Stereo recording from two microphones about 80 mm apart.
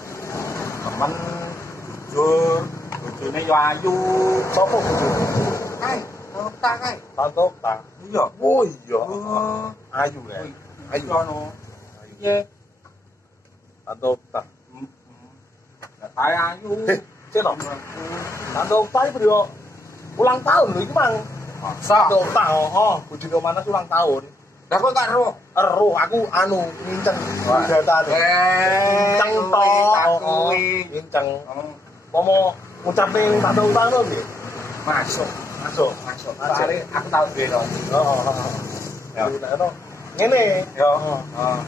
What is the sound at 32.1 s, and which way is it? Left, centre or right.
A man's voice, left.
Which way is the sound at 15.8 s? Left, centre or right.
Left.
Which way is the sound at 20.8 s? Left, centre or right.
Left.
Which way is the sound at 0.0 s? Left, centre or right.
Left.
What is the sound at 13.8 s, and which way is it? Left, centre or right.
A man's voice, left.